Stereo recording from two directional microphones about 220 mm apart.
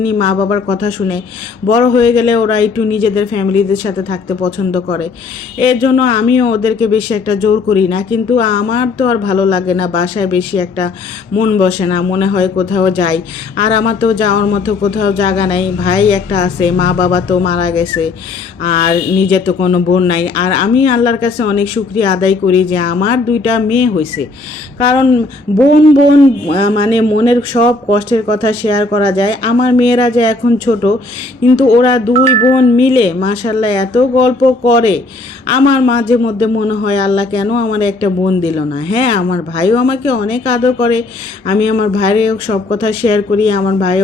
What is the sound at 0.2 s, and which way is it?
Speech, 25° left (ahead or behind).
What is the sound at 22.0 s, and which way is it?
A man's voice, 25° left (ahead or behind).